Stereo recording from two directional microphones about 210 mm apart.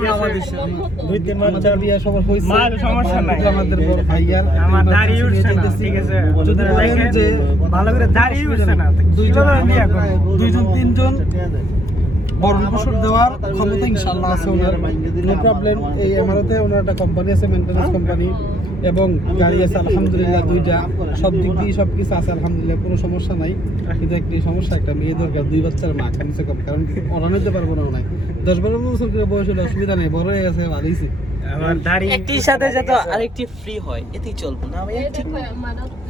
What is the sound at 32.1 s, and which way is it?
Speech, 15° right (ahead or behind).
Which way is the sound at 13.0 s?
15° left (ahead or behind).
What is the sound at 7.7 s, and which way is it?
Speech, centre (ahead or behind).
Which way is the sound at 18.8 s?
20° left (ahead or behind).